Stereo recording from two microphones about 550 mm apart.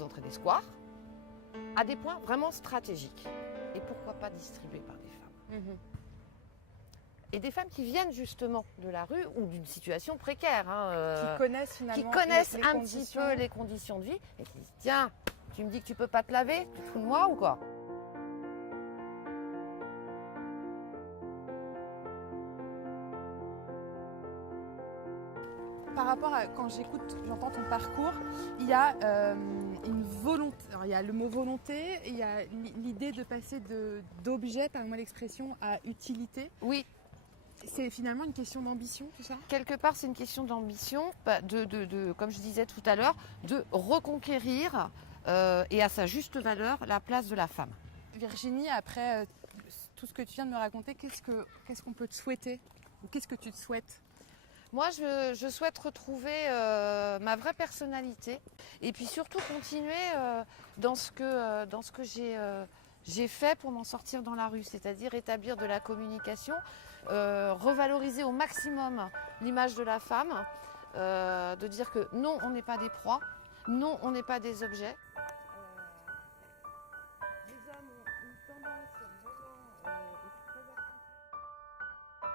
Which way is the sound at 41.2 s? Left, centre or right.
Left.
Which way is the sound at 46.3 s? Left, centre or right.
Left.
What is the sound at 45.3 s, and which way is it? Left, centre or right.
Speech, left.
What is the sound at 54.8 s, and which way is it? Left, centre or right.
Speech, left.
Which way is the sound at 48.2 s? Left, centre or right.
Right.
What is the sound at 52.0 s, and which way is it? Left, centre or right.
Speech, centre.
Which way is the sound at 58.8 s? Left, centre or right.
Left.